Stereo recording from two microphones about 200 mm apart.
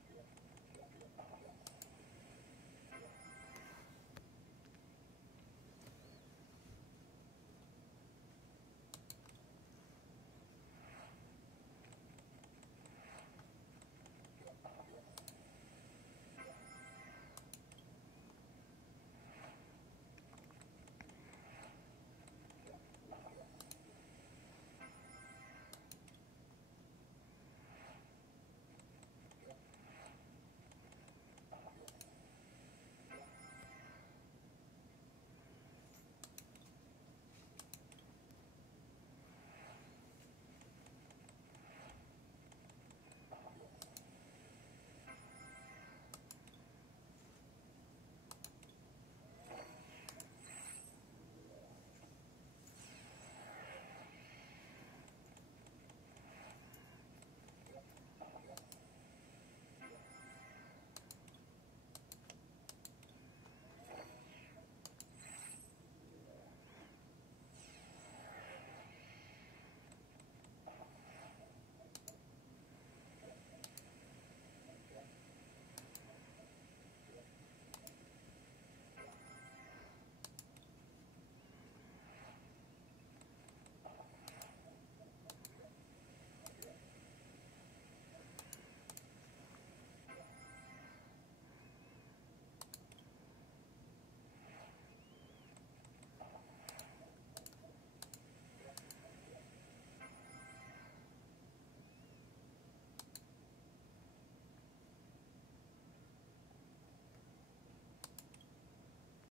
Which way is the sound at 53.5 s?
45° right (ahead or behind).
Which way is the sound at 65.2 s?
50° right (ahead or behind).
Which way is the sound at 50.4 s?
50° right (ahead or behind).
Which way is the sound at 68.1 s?
45° right (ahead or behind).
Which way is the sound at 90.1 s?
50° right (ahead or behind).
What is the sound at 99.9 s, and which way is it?
Music, 50° right (ahead or behind).